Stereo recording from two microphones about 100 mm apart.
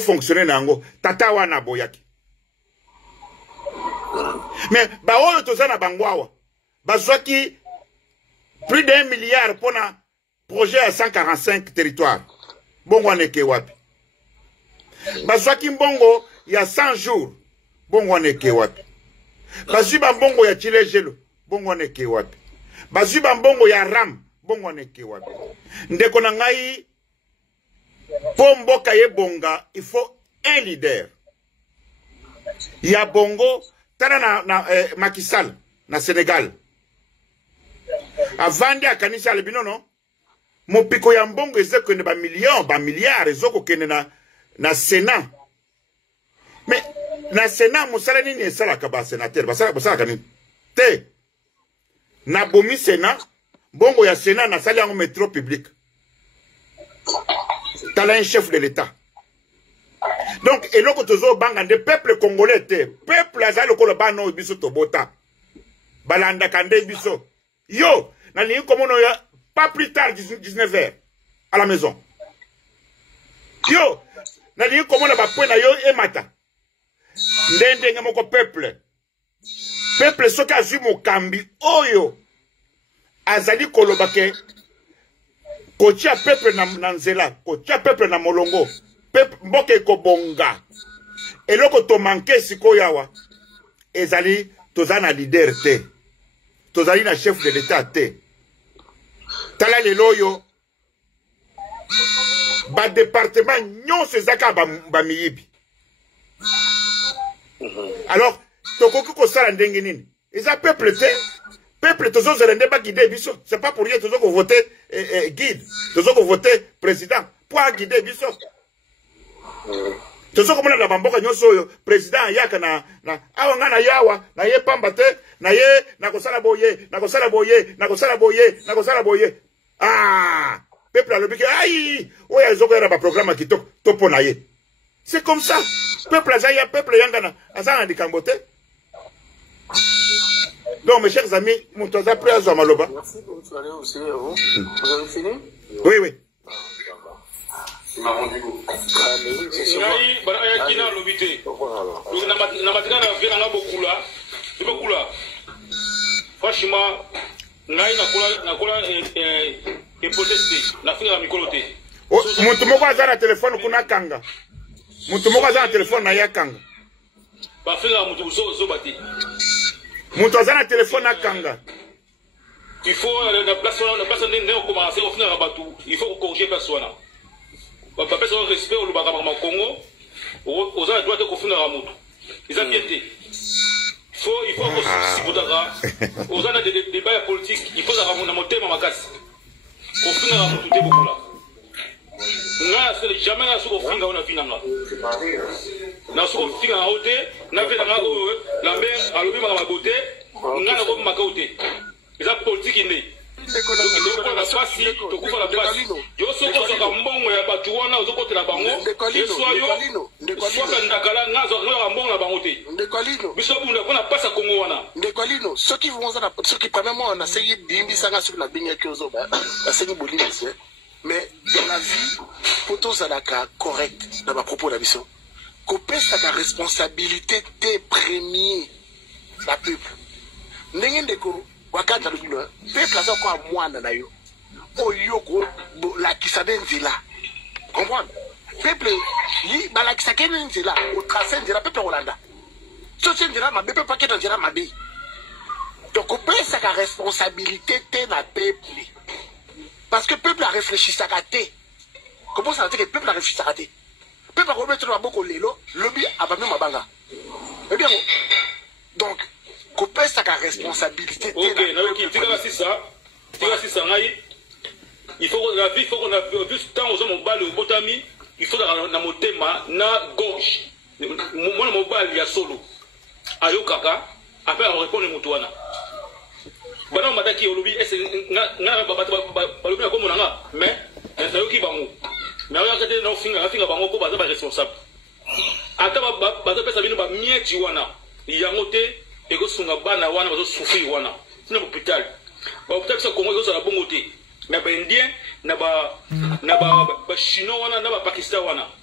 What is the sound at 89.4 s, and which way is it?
Speech, 20° right (ahead or behind).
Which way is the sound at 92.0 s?
15° right (ahead or behind).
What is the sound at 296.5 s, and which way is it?
A man's voice, 50° left (ahead or behind).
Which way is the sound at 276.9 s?
40° left (ahead or behind).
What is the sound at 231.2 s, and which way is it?
A woman's voice, 15° left (ahead or behind).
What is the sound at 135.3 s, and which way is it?
Speech, 5° right (ahead or behind).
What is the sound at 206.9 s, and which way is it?
A man's voice, 40° left (ahead or behind).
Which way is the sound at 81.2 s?
5° right (ahead or behind).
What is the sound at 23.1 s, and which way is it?
Speech, 15° right (ahead or behind).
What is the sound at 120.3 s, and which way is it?
A man's voice, 20° right (ahead or behind).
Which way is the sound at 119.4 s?
20° left (ahead or behind).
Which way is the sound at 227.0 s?
50° left (ahead or behind).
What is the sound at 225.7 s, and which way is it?
Speech, 40° left (ahead or behind).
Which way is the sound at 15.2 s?
15° right (ahead or behind).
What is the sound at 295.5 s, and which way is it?
A man's voice, 35° left (ahead or behind).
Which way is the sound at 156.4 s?
45° left (ahead or behind).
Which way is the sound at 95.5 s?
5° right (ahead or behind).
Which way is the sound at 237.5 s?
40° left (ahead or behind).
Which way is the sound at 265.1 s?
45° left (ahead or behind).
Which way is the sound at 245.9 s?
45° left (ahead or behind).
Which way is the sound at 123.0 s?
5° right (ahead or behind).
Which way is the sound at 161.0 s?
45° left (ahead or behind).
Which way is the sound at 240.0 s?
30° left (ahead or behind).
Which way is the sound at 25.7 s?
5° right (ahead or behind).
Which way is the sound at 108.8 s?
5° left (ahead or behind).